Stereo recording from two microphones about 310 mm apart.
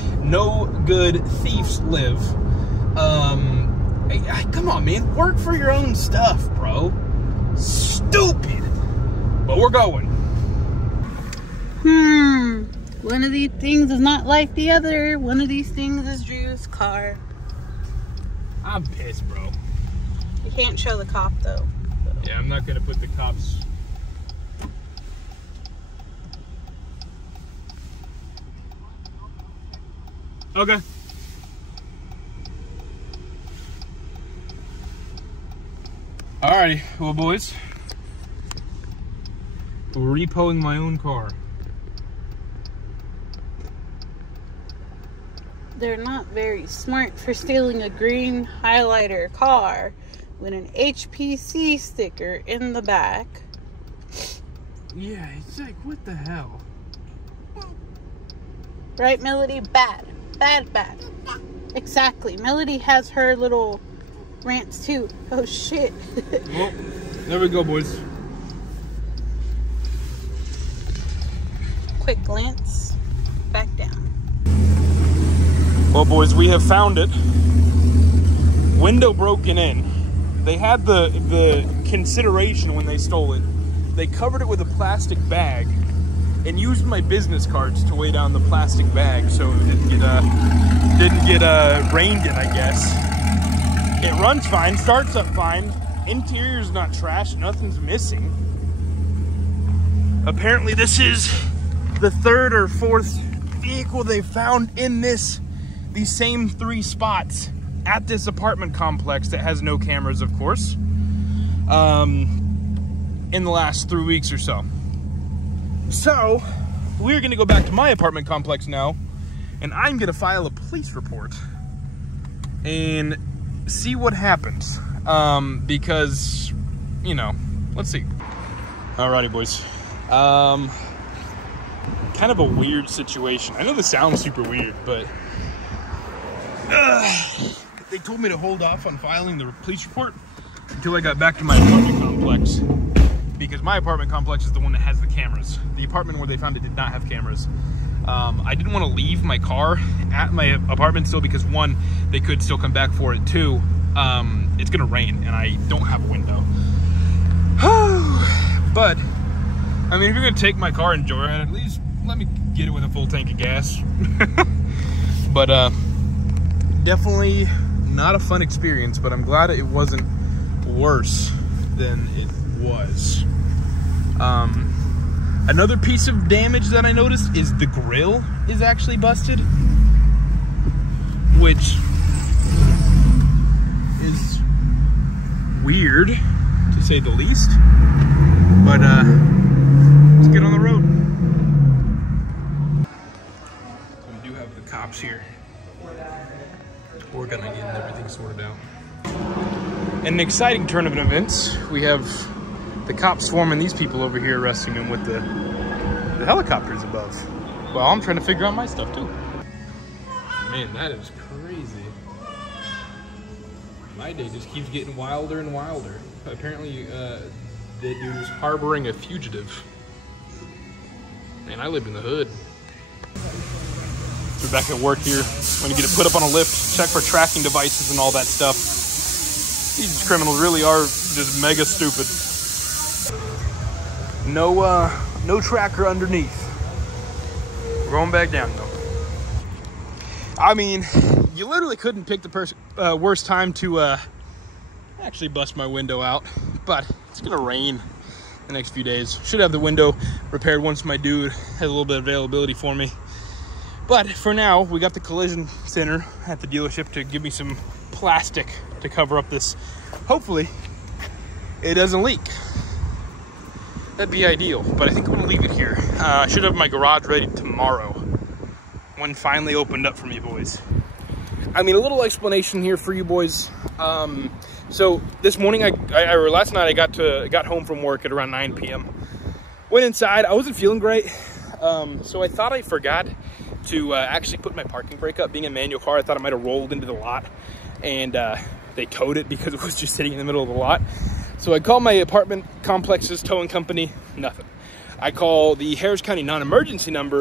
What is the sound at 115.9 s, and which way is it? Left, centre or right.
Speech, right.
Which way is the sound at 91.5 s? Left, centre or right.
Centre.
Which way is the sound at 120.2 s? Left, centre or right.
Centre.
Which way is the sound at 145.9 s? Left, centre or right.
Centre.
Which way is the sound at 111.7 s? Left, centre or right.
Right.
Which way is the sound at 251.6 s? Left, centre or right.
Centre.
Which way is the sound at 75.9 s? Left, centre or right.
Centre.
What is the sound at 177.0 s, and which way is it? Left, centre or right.
Speech, centre.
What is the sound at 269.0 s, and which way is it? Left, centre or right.
Speech, centre.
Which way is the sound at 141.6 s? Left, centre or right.
Right.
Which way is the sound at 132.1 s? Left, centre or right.
Right.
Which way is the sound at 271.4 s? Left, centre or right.
Centre.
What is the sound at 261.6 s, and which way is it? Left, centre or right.
Speech, centre.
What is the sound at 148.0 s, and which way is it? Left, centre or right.
Speech, centre.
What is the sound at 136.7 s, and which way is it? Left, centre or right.
Speech, right.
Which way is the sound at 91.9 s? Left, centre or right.
Centre.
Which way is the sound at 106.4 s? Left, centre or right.
Centre.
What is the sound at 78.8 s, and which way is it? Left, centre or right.
Speech, right.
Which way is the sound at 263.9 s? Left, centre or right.
Centre.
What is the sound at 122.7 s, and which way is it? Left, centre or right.
Speech, centre.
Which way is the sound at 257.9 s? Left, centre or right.
Centre.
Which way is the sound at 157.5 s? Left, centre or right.
Centre.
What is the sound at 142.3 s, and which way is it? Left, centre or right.
Speech, centre.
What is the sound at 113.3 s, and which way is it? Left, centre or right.
Speech, centre.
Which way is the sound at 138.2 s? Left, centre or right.
Left.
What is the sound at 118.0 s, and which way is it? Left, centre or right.
Speech, centre.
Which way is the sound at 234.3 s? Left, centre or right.
Centre.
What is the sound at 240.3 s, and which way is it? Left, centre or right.
A man's voice, centre.